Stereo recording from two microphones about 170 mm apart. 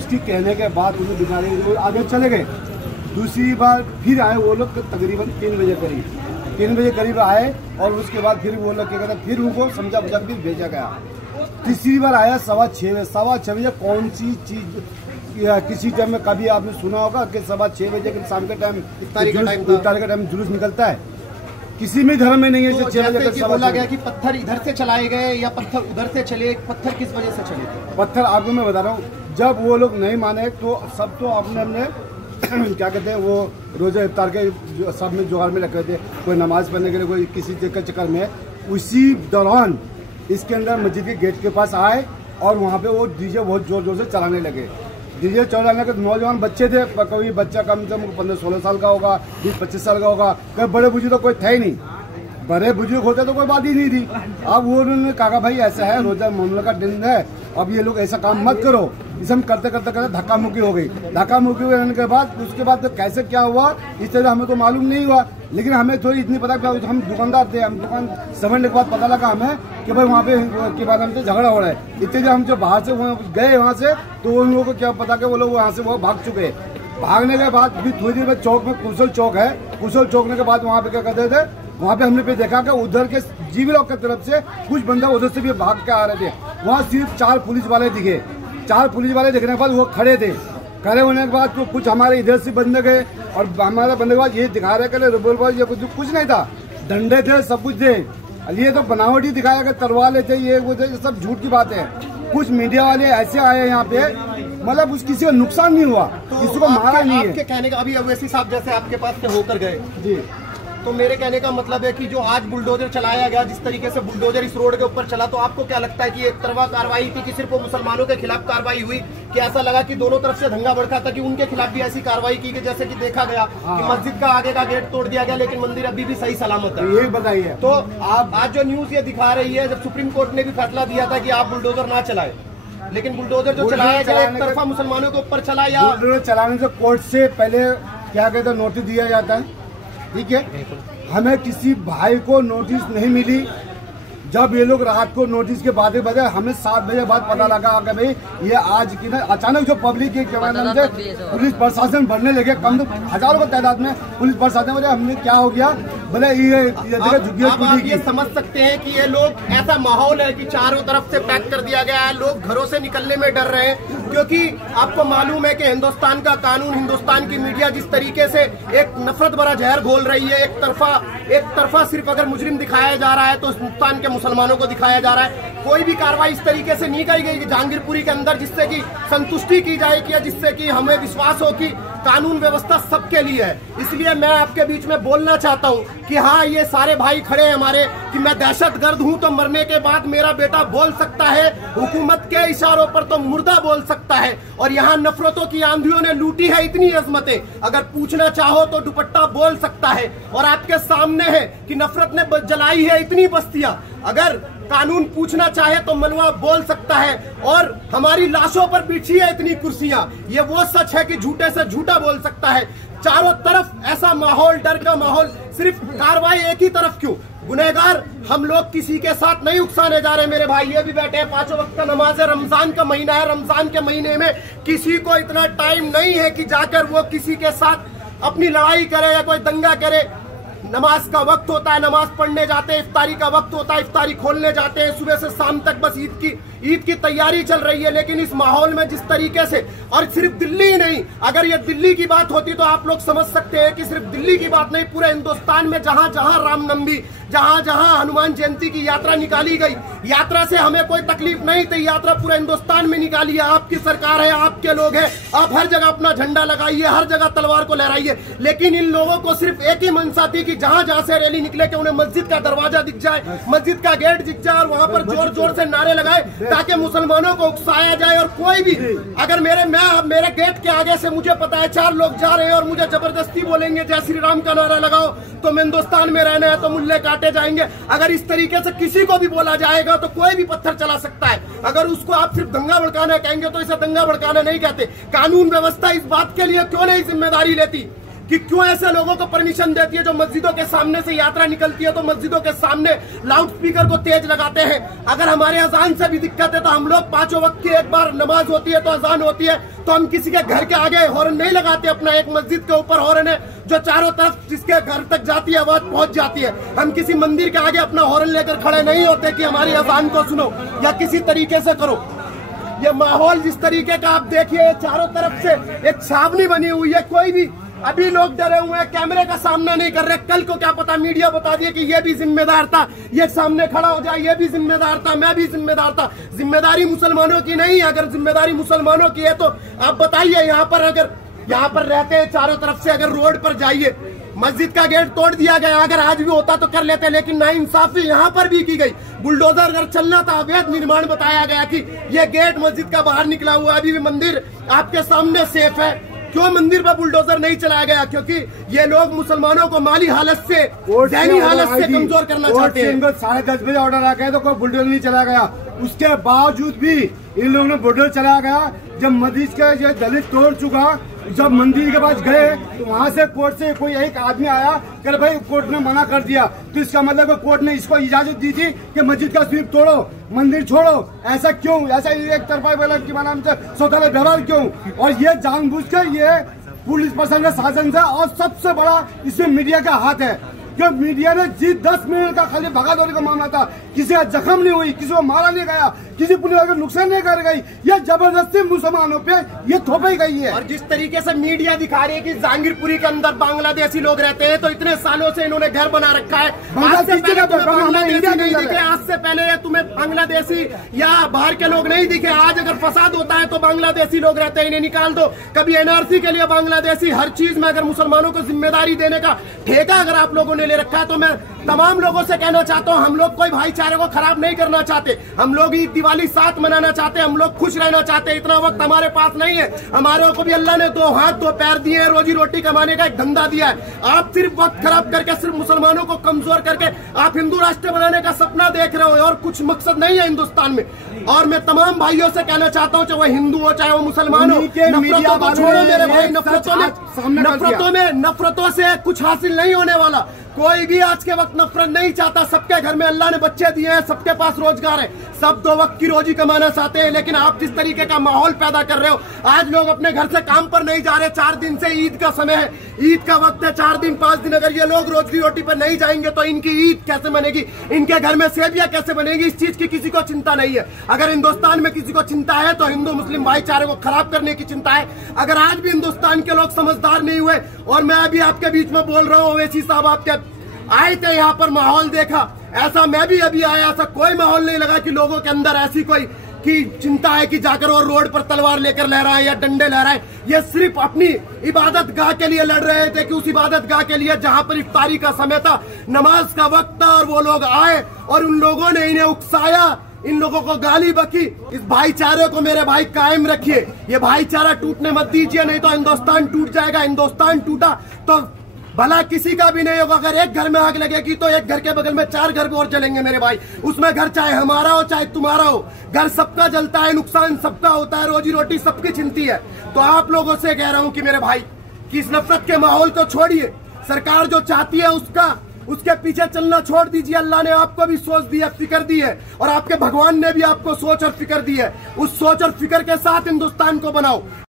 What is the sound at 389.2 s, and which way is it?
Speech, 20° right (ahead or behind).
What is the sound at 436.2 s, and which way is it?
Speech, 20° right (ahead or behind).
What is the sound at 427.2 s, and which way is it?
A man's voice, 20° right (ahead or behind).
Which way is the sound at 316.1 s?
20° right (ahead or behind).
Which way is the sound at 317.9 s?
15° right (ahead or behind).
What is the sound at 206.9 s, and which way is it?
Speech, 20° right (ahead or behind).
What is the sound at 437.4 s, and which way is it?
Speech, 65° right (ahead or behind).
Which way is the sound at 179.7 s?
25° right (ahead or behind).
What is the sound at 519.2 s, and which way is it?
Speech, 20° right (ahead or behind).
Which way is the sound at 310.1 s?
20° right (ahead or behind).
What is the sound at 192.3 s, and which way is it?
Speech, 20° right (ahead or behind).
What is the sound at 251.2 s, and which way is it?
Speech, 25° right (ahead or behind).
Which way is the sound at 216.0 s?
20° right (ahead or behind).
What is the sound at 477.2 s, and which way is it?
A man's voice, 20° right (ahead or behind).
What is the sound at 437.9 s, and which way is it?
Speech, 20° right (ahead or behind).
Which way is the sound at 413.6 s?
20° right (ahead or behind).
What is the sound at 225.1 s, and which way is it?
Speech, 15° left (ahead or behind).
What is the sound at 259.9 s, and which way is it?
Speech, 25° right (ahead or behind).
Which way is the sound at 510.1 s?
20° right (ahead or behind).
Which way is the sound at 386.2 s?
20° right (ahead or behind).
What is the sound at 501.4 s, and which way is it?
Speech, 20° right (ahead or behind).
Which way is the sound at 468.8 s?
70° right (ahead or behind).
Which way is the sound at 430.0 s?
20° right (ahead or behind).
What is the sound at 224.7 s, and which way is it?
A man's voice, centre (ahead or behind).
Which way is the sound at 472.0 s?
20° right (ahead or behind).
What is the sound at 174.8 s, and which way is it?
A woman's voice, 20° right (ahead or behind).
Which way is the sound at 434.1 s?
20° right (ahead or behind).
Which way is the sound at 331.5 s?
20° right (ahead or behind).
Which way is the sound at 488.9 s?
15° right (ahead or behind).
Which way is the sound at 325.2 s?
20° right (ahead or behind).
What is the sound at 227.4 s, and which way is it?
A man's voice, 20° right (ahead or behind).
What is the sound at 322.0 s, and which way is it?
Speech, 20° right (ahead or behind).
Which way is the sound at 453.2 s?
15° right (ahead or behind).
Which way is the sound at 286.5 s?
25° right (ahead or behind).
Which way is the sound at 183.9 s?
20° right (ahead or behind).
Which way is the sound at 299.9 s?
20° right (ahead or behind).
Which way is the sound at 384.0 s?
20° right (ahead or behind).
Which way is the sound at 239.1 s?
25° right (ahead or behind).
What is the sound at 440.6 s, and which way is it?
Speech, 20° right (ahead or behind).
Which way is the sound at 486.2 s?
65° right (ahead or behind).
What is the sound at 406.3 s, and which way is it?
A man's voice, 25° right (ahead or behind).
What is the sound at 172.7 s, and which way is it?
A woman's voice, 20° right (ahead or behind).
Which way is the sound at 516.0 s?
15° right (ahead or behind).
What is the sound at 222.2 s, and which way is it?
A man's voice, 20° right (ahead or behind).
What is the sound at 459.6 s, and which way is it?
A man's voice, 15° right (ahead or behind).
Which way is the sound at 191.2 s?
20° right (ahead or behind).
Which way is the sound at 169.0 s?
20° right (ahead or behind).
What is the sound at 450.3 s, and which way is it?
Speech, 20° right (ahead or behind).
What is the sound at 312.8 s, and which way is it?
Speech, 20° right (ahead or behind).